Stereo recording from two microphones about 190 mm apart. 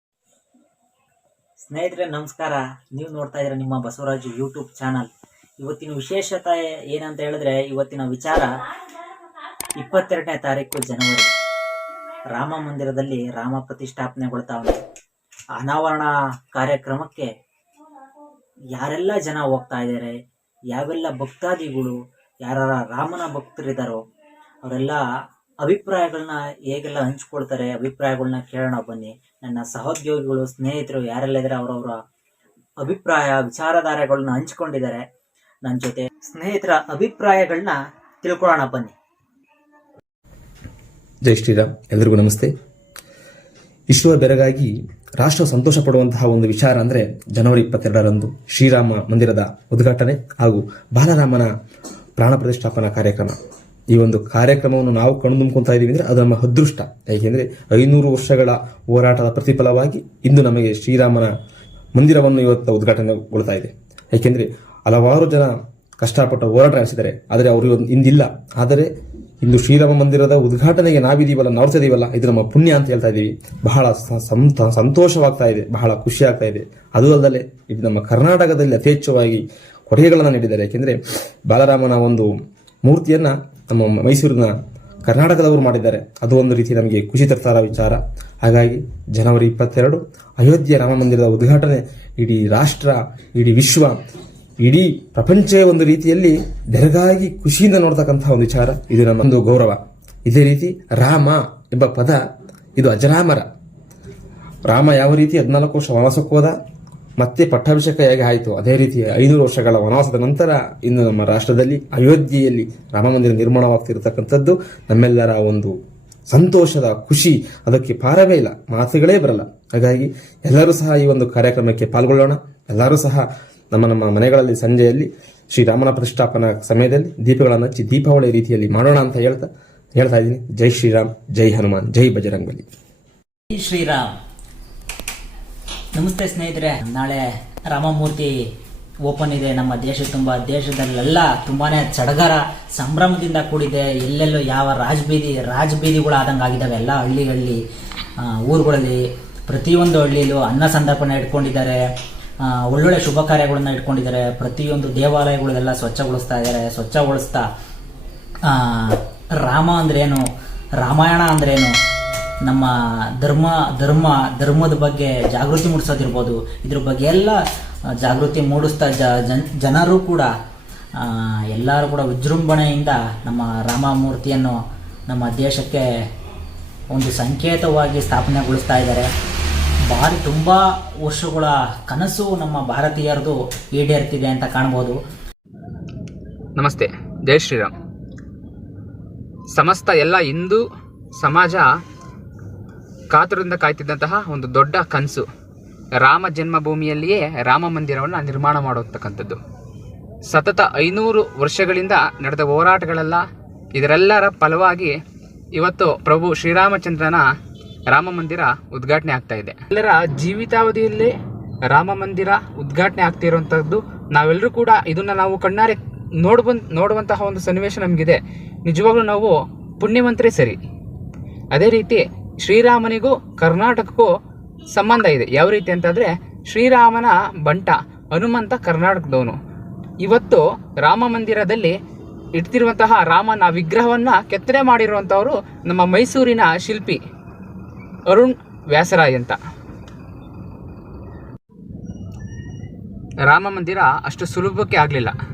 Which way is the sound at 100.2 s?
15° left (ahead or behind).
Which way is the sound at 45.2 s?
20° left (ahead or behind).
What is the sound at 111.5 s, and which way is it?
Speech, 15° left (ahead or behind).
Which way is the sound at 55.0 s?
20° left (ahead or behind).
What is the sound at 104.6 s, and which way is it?
A man's voice, 15° left (ahead or behind).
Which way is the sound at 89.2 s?
15° left (ahead or behind).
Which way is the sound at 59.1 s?
15° left (ahead or behind).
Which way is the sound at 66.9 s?
15° left (ahead or behind).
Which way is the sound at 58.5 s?
60° left (ahead or behind).